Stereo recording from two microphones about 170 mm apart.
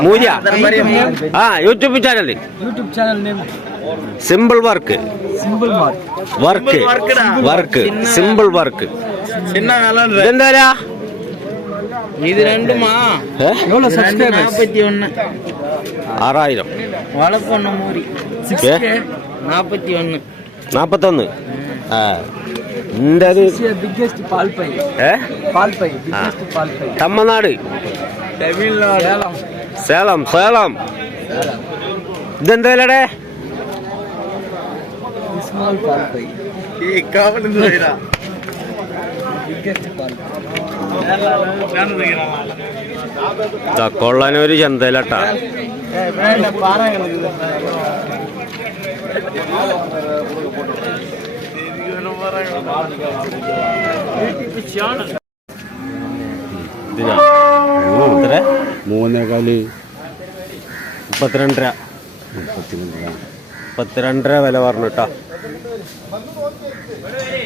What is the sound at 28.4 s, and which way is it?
Speech, 70° left (ahead or behind).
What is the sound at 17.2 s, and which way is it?
Speech, 90° left.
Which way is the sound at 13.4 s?
35° left (ahead or behind).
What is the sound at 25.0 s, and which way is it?
A man's voice, 10° left (ahead or behind).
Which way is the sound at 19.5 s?
90° left.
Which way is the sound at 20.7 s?
15° left (ahead or behind).